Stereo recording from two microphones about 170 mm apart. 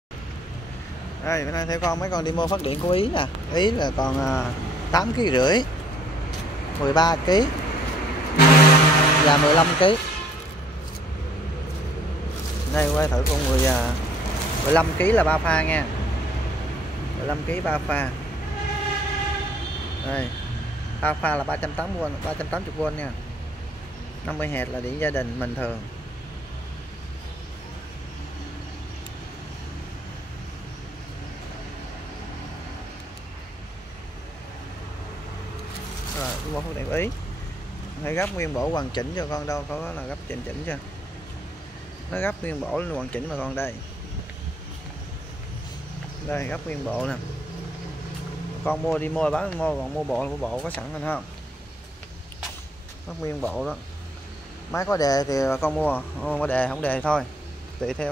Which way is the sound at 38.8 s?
25° left (ahead or behind).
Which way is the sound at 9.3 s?
30° left (ahead or behind).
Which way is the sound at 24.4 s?
10° left (ahead or behind).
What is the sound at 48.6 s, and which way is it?
Speech, 10° left (ahead or behind).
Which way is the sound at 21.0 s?
10° left (ahead or behind).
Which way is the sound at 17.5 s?
10° left (ahead or behind).